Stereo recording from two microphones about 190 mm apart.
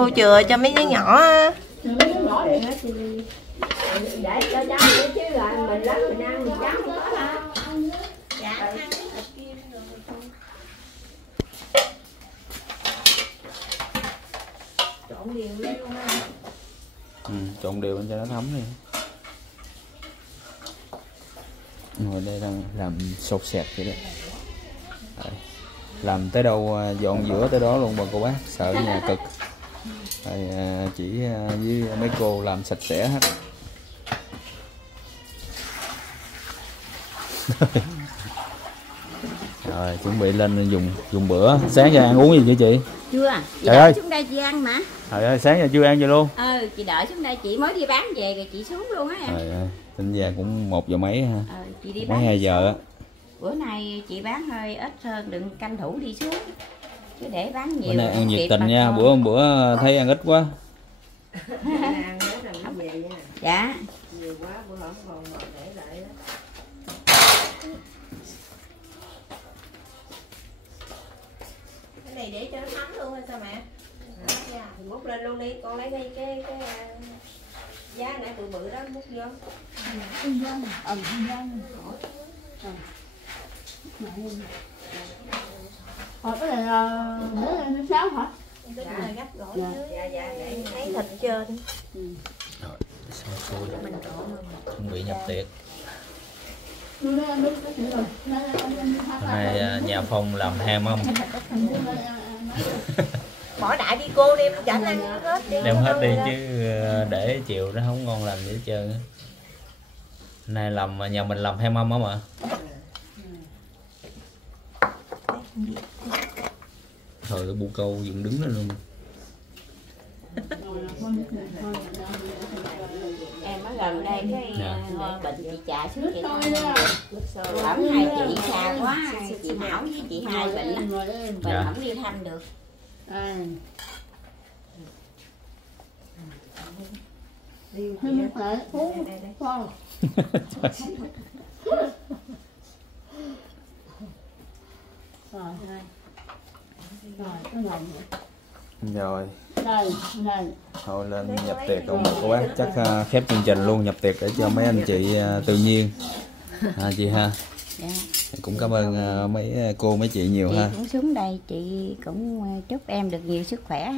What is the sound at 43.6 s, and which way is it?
Speech, centre (ahead or behind).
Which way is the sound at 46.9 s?
20° left (ahead or behind).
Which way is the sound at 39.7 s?
15° left (ahead or behind).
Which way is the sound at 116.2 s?
55° left (ahead or behind).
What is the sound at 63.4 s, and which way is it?
Speech, 15° left (ahead or behind).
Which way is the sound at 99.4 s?
Centre (ahead or behind).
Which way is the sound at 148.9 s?
15° left (ahead or behind).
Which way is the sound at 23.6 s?
20° left (ahead or behind).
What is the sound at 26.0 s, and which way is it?
Speech, 15° left (ahead or behind).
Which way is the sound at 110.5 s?
Centre (ahead or behind).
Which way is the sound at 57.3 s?
5° left (ahead or behind).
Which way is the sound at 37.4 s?
20° left (ahead or behind).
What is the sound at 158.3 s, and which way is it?
Speech, 25° left (ahead or behind).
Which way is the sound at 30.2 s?
25° left (ahead or behind).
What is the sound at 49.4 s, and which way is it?
Speech, 25° left (ahead or behind).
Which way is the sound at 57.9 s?
30° left (ahead or behind).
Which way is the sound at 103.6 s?
10° right (ahead or behind).